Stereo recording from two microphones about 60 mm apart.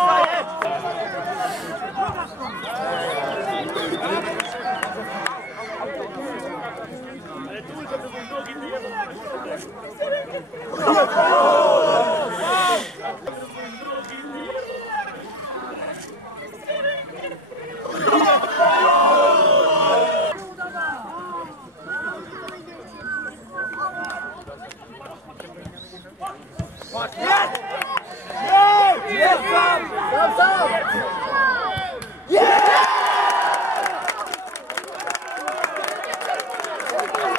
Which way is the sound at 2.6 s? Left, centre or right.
Left.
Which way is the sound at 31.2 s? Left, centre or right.
Right.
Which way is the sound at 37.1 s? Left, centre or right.
Left.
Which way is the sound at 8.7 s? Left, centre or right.
Right.